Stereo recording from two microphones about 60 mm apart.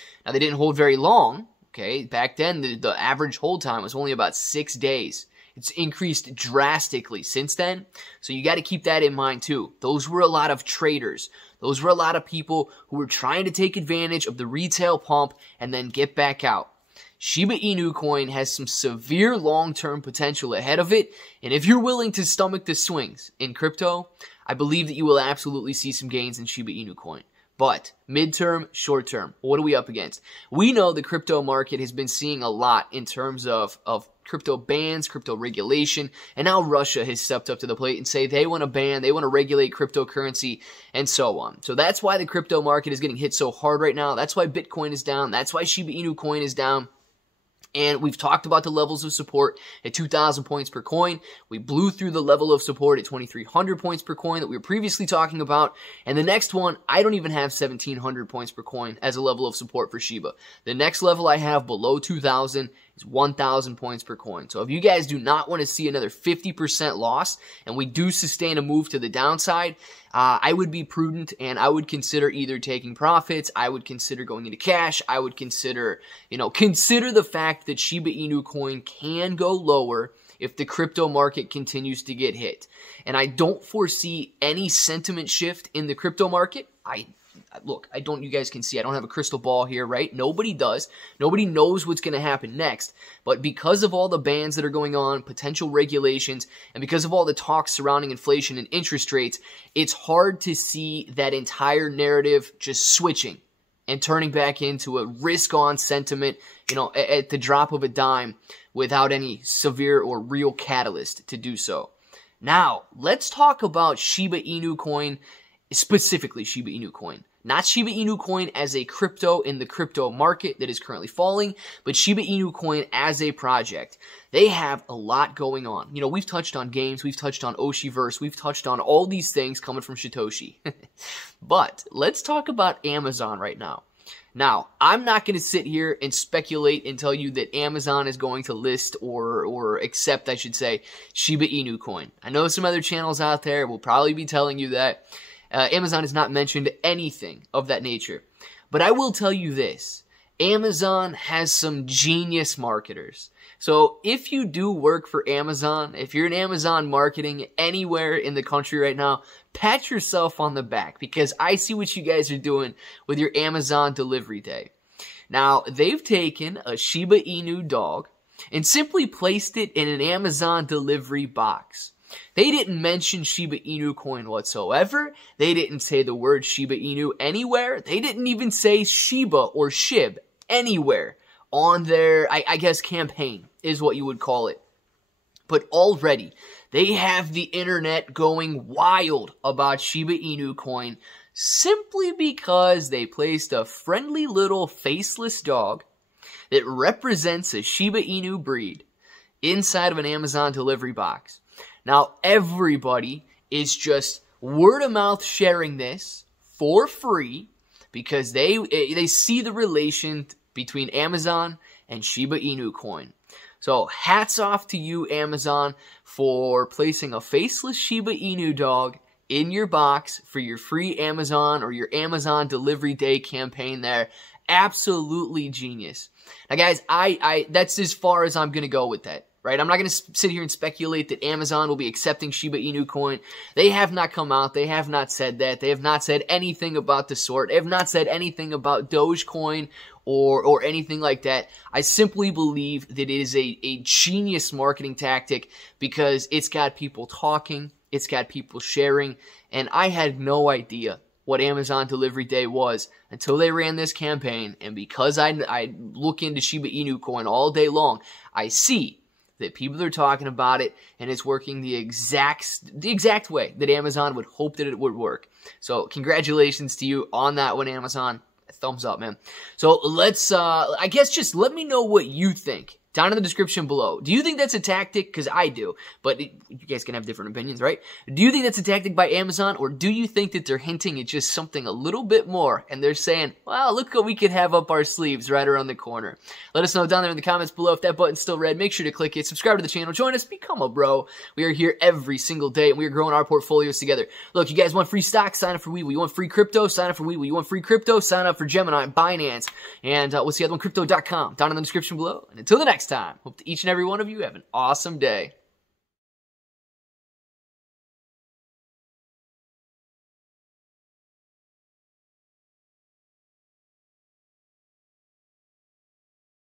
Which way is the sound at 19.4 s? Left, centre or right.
Centre.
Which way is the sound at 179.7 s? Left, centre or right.
Centre.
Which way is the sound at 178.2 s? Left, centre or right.
Right.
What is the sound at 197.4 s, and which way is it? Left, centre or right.
Speech, right.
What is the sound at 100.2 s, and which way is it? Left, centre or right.
Speech, right.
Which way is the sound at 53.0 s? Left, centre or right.
Right.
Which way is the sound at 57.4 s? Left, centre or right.
Right.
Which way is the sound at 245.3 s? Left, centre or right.
Centre.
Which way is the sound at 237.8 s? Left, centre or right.
Right.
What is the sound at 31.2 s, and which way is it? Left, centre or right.
Speech, right.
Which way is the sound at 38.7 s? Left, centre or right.
Centre.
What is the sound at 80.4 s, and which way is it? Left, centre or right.
Speech, centre.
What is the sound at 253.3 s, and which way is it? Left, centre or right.
Speech, right.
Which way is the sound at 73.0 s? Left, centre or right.
Centre.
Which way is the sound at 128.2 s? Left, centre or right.
Right.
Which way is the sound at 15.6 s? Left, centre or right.
Right.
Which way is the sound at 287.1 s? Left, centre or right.
Right.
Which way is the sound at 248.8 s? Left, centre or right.
Right.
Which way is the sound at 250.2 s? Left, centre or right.
Right.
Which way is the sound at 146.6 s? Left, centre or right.
Centre.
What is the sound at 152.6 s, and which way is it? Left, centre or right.
Speech, centre.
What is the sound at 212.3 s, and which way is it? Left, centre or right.
Speech, right.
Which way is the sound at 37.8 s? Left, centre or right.
Centre.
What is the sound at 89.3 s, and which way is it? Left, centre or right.
Speech, centre.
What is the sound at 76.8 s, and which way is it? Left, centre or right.
Speech, right.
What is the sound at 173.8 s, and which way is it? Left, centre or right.
Speech, right.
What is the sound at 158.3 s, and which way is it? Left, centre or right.
Speech, centre.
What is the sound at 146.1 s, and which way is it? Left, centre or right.
Speech, right.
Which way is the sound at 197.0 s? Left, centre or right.
Right.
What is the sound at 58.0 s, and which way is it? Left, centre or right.
Speech, right.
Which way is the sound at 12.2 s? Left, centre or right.
Right.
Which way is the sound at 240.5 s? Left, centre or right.
Centre.